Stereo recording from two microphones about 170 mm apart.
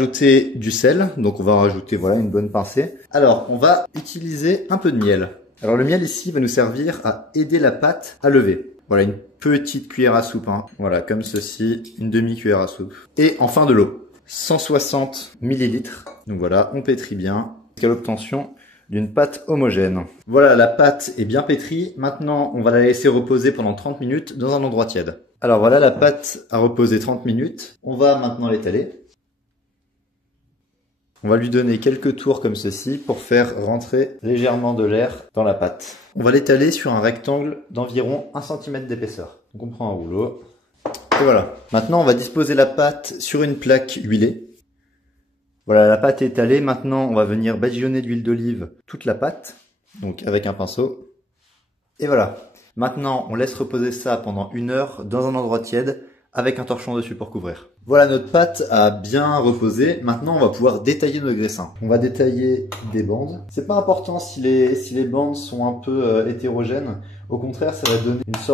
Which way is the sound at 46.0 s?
Centre (ahead or behind).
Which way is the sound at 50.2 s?
35° left (ahead or behind).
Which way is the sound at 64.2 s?
Centre (ahead or behind).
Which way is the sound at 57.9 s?
25° left (ahead or behind).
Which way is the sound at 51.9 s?
20° left (ahead or behind).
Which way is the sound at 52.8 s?
10° left (ahead or behind).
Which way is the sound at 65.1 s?
45° left (ahead or behind).